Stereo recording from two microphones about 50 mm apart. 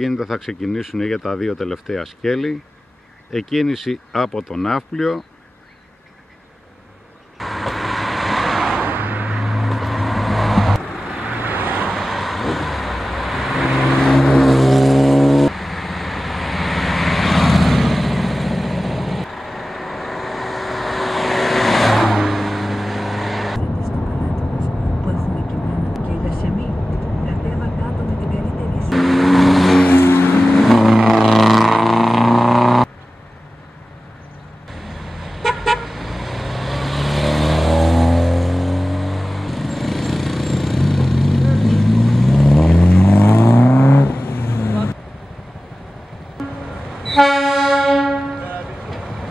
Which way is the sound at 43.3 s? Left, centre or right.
Left.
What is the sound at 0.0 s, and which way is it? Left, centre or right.
Speech, centre.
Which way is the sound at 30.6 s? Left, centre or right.
Centre.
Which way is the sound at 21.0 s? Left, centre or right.
Centre.